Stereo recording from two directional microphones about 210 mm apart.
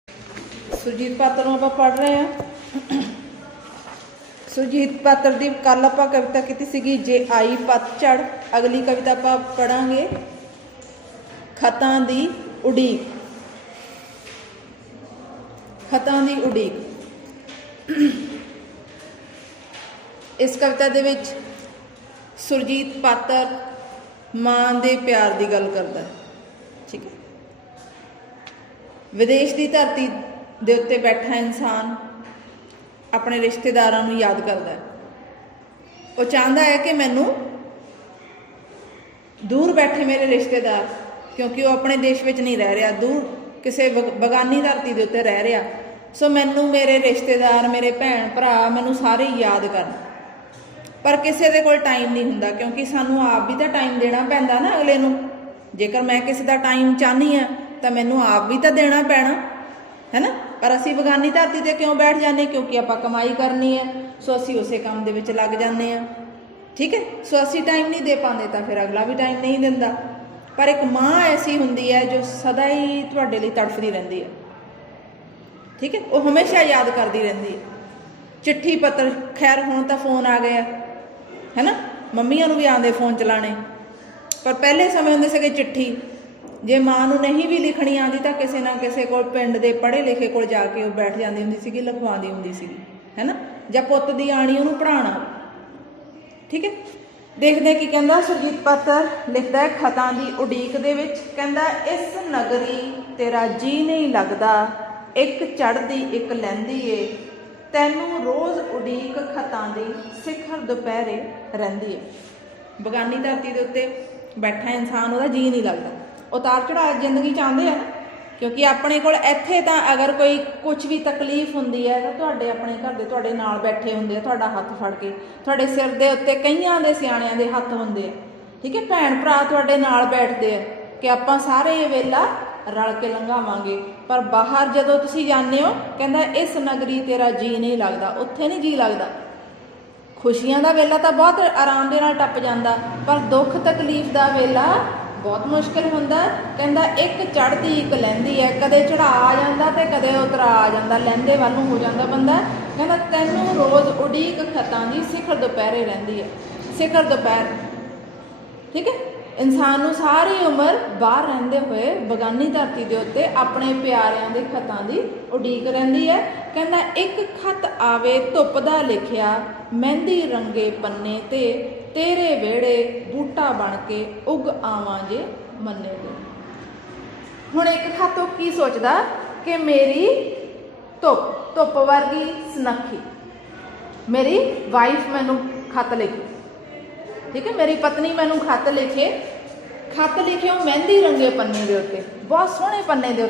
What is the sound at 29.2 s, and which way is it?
A man's voice, 40° right (ahead or behind).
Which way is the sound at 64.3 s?
25° right (ahead or behind).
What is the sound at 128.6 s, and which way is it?
A woman's voice, 25° right (ahead or behind).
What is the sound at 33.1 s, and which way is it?
A man's voice, 40° right (ahead or behind).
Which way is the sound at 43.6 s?
40° right (ahead or behind).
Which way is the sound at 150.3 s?
25° right (ahead or behind).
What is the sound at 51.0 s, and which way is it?
A woman's voice, 40° right (ahead or behind).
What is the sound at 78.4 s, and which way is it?
A woman's voice, 35° right (ahead or behind).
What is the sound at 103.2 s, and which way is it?
A woman's voice, 5° right (ahead or behind).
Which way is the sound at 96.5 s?
40° right (ahead or behind).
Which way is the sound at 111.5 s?
15° right (ahead or behind).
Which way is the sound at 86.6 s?
35° right (ahead or behind).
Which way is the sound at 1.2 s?
35° right (ahead or behind).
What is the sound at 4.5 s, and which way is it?
A woman's voice, 40° right (ahead or behind).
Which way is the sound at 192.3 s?
5° right (ahead or behind).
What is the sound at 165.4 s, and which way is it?
A woman's voice, 25° right (ahead or behind).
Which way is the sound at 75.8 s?
35° right (ahead or behind).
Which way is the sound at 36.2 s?
40° right (ahead or behind).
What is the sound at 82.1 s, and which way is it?
A woman's voice, 40° right (ahead or behind).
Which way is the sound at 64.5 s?
35° right (ahead or behind).